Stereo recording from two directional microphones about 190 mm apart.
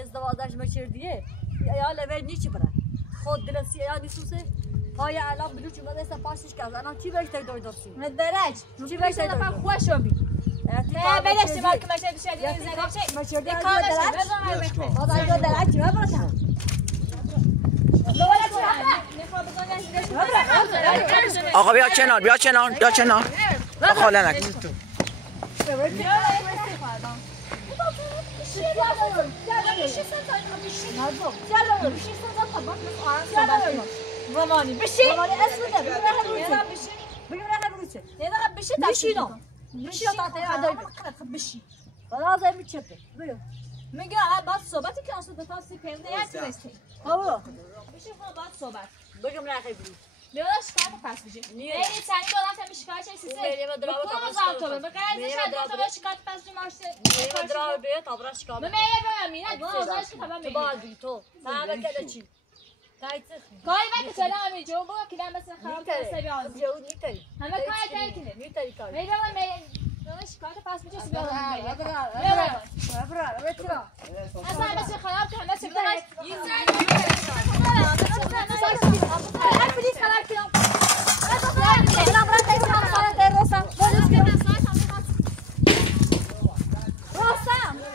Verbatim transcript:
ازدواجش مشردیه یا لول نیچی بره خود دلسی یا نیسوسه پای علام بلوچ اومده است پاشش کرد انا چی بهش تای دوی درسی مدرج چی بهش تای دوی خوش شدی نه بلش ما که مشهد شدی زنده مشهد درج بابا جو درج ما برات آقا بیا کنار بیا کنار بیا کنار خاله نک رومانی بشی رومانی اسم ده بگم بشی بگم راه بروچه نه بشی بشینو بشی تا تا ادای بشی بالا زای میچپه بگم میگه بعد صحبتی که اصلا تا سی پنده نتونستی ها بشی ها بعد صحبت بگم راه بروچ بیادش کارو پس بشه این سنگ دادم تا میشکار چه سیسه میریم درا تا پس تو به قرض شد تو باش کات پس جو ماشته میریم درا به تا براش کام میریم میریم باش که تمام میریم بعدی تو ما بکده چی کاری وقتی چلا همی جو بگو که دم مثلا خراب کنه بیان جو نیتری همه کاری کنه نیتری کاری میریم میریم داداش کات پس میشه بیان میریم برا برا برا چرا اصلا مثلا خراب کنه چه بدن این زنگ پلیس خراب کنم انا برات ايش ما صارت الرسم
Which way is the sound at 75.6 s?
5° left (ahead or behind).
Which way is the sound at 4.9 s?
5° left (ahead or behind).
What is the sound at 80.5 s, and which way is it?
Coin, 35° left (ahead or behind).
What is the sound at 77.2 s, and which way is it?
Speech, 5° right (ahead or behind).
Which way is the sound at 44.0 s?
10° left (ahead or behind).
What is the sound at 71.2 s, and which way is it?
Speech, 10° left (ahead or behind).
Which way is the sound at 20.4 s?
70° left (ahead or behind).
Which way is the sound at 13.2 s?
15° left (ahead or behind).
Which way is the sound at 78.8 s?
5° left (ahead or behind).